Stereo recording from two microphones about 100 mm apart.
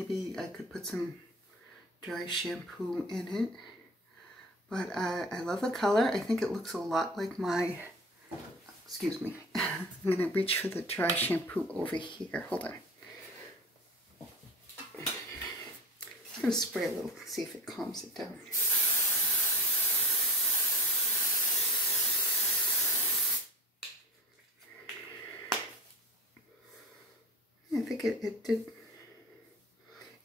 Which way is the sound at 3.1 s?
5° left (ahead or behind).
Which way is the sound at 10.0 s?
20° left (ahead or behind).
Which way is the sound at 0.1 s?
5° left (ahead or behind).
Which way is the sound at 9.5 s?
5° left (ahead or behind).